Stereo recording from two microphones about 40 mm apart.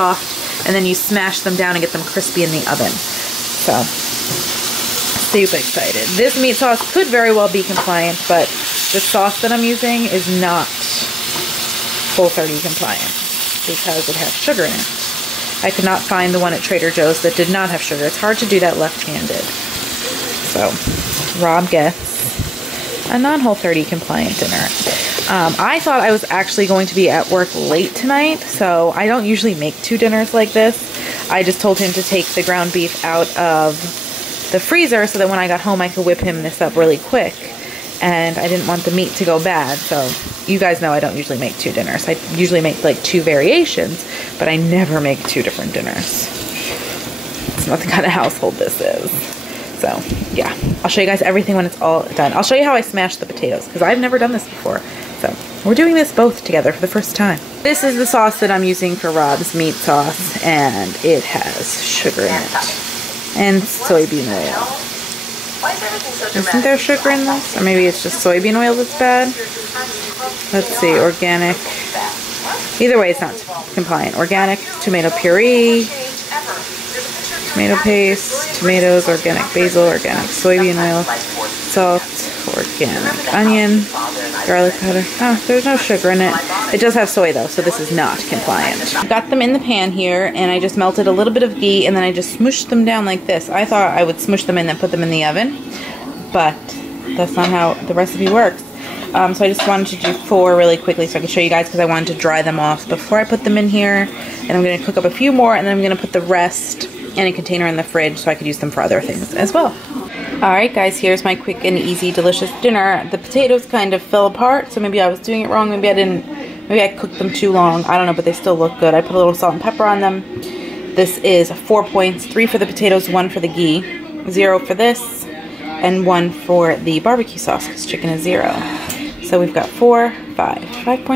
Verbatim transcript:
soft, and then you smash them down and get them crispy in the oven. So, super excited. This meat sauce could very well be compliant, but the sauce that I'm using is not Whole thirty compliant because it has sugar in it. I could not find the one at Trader Joe's that did not have sugar. It's hard to do that left-handed. So, Rob gets a non-Whole thirty compliant dinner. Um, I thought I was actually going to be at work late tonight, so I don't usually make two dinners like this. I just told him to take the ground beef out of the freezer so that when I got home I could whip him this up really quick. And I didn't want the meat to go bad, so you guys know I don't usually make two dinners. I usually make like two variations, but I never make two different dinners. It's not the kind of household this is. So, yeah. I'll show you guys everything when it's all done. I'll show you how I smash the potatoes, because I've never done this before. So, we're doing this both together for the first time. This is the sauce that I'm using for Rob's meat sauce, and it has sugar in it. And soybean oil. Why is everything so dramatic? Isn't there sugar in this? Or maybe it's just soybean oil that's bad? Let's see, organic. Either way, it's not compliant. Organic, tomato puree, tomato paste, tomatoes, organic basil, organic soybean oil, salt, organic onion, garlic powder. Oh, there's no sugar in it. It does have soy though, so this is not compliant. I've got them in the pan here, and I just melted a little bit of ghee, and then I just smooshed them down like this. I thought I would smush them in and put them in the oven, but that's not how the recipe works. Um, so I just wanted to do four really quickly so I could show you guys, because I wanted to dry them off before I put them in here. And I'm going to cook up a few more, and then I'm going to put the rest in a container in the fridge so I could use them for other things as well. Alright guys, here's my quick and easy delicious dinner. The potatoes kind of fell apart, so maybe I was doing it wrong, maybe I didn't, maybe I cooked them too long, I don't know, but they still look good. I put a little salt and pepper on them. This is four points, three for the potatoes, one for the ghee, zero for this, and one for the barbecue sauce, because chicken is zero. So we've got four, five, five points.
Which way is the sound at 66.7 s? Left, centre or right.
Centre.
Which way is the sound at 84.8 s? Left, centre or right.
Centre.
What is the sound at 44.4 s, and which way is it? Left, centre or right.
Speech, centre.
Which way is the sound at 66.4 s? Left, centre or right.
Left.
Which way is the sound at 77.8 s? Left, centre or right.
Centre.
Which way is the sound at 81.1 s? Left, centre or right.
Centre.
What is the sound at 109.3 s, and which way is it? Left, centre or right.
A woman's voice, centre.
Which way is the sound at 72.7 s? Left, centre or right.
Centre.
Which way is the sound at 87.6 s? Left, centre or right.
Centre.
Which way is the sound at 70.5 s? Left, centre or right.
Centre.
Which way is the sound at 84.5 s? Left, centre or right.
Centre.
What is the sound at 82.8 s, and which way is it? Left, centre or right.
Speech, centre.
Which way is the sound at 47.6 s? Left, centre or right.
Centre.